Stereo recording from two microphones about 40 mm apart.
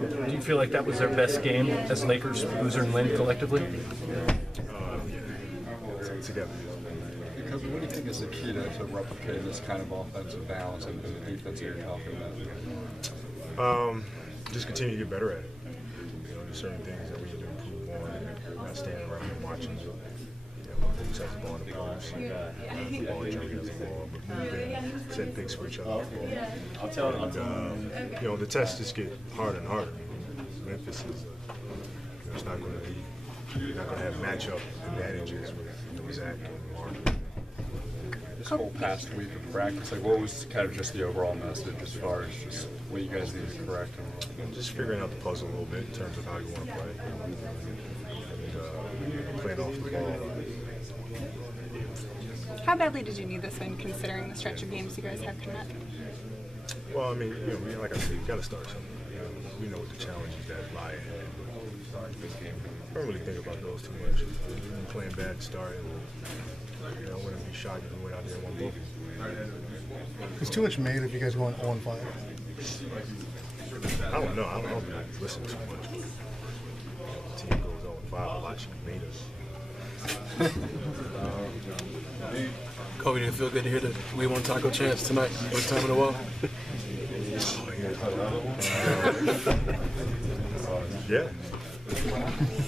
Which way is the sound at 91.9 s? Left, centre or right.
Centre.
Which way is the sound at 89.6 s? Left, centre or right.
Centre.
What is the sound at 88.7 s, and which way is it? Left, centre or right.
Speech, centre.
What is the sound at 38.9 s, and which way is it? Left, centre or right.
Speech, centre.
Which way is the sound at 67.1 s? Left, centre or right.
Centre.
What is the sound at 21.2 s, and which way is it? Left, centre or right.
A man's voice, centre.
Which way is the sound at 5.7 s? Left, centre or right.
Centre.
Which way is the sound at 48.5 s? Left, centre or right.
Centre.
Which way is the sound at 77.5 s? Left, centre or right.
Left.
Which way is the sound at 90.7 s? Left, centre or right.
Centre.